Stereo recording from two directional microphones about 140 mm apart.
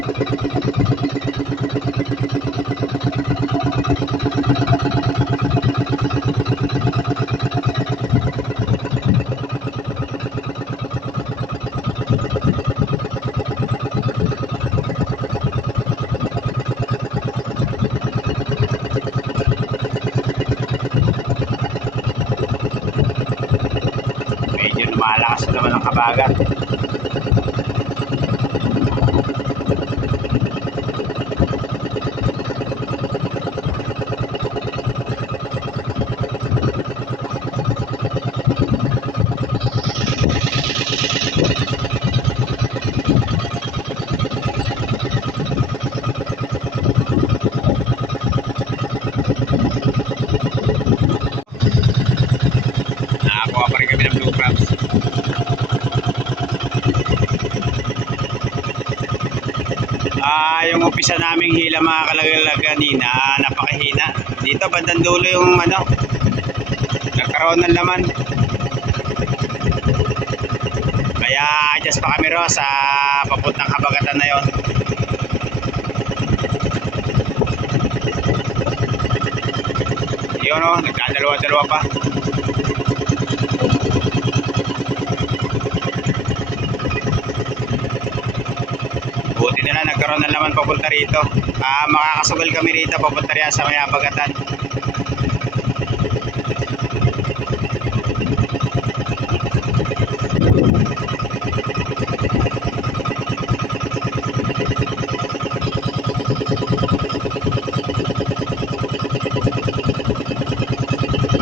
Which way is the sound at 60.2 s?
15° left (ahead or behind).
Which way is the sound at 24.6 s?
20° left (ahead or behind).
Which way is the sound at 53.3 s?
10° left (ahead or behind).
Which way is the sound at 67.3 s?
20° left (ahead or behind).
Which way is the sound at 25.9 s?
20° left (ahead or behind).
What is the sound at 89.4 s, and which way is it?
A man's voice, 10° left (ahead or behind).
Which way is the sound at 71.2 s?
10° left (ahead or behind).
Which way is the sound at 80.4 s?
10° left (ahead or behind).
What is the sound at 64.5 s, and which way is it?
A man's voice, 5° left (ahead or behind).